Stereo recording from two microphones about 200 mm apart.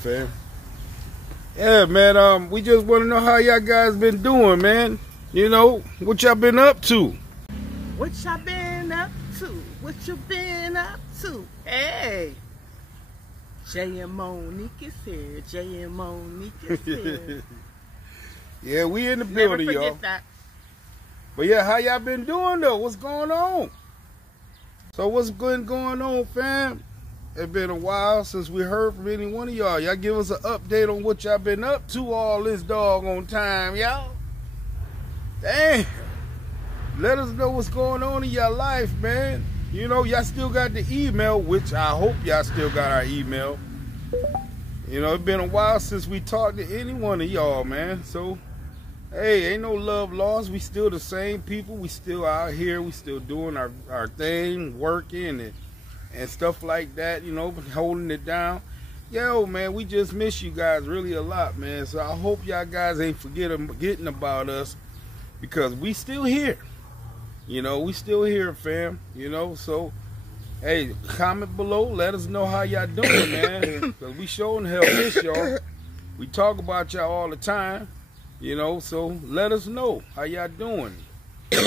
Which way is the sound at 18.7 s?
15° left (ahead or behind).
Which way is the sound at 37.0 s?
Centre (ahead or behind).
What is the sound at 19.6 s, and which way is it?
Speech, centre (ahead or behind).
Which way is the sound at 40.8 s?
Centre (ahead or behind).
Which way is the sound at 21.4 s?
10° left (ahead or behind).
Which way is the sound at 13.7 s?
5° right (ahead or behind).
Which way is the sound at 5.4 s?
Centre (ahead or behind).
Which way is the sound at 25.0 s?
Centre (ahead or behind).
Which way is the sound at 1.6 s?
20° right (ahead or behind).